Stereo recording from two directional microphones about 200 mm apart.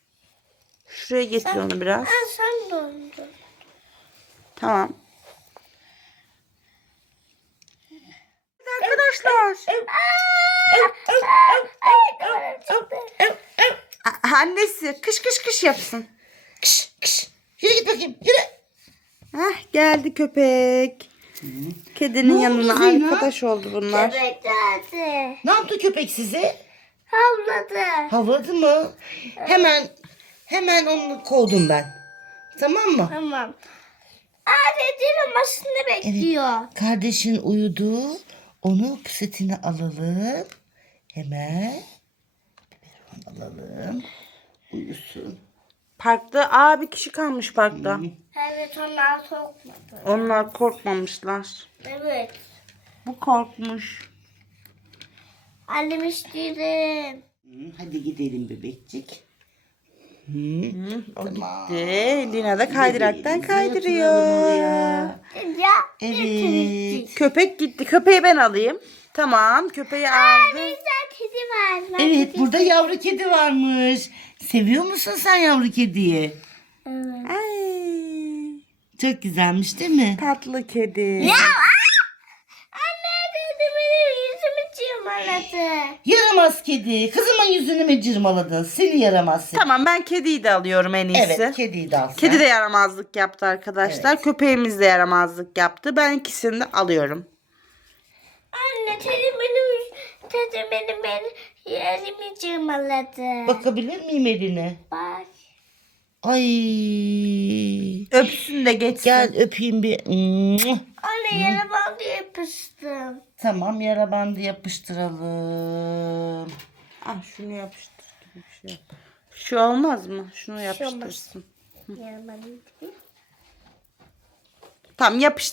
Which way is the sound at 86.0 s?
50° right (ahead or behind).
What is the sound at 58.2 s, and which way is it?
Speech, 65° right (ahead or behind).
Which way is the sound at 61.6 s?
Centre (ahead or behind).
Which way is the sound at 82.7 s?
Centre (ahead or behind).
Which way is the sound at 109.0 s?
45° right (ahead or behind).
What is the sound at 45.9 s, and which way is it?
Speech, centre (ahead or behind).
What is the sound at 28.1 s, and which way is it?
A woman's voice, 40° right (ahead or behind).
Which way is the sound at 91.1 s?
50° right (ahead or behind).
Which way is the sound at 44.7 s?
60° right (ahead or behind).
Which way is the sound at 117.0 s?
15° right (ahead or behind).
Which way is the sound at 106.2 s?
40° right (ahead or behind).